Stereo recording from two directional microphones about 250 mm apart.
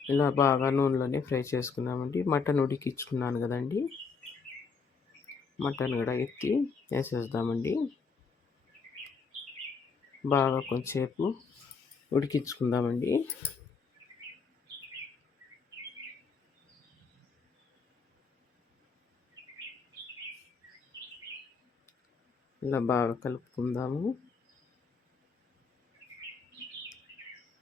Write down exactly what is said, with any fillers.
ఇలా బాగా నూనెలోనే ఫ్రై చేసుకున్నామండి. మటన్ ఉడికించుకున్నాను కదండి, మటన్ కూడా ఎత్తి వేసేద్దామండి. బాగా కొంచెంసేపు ఉడికించుకుందామండి. ఇలా బాగా కలుపుకుందాము.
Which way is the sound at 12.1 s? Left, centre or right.
Centre.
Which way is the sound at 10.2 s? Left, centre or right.
Centre.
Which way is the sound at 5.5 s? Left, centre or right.
Centre.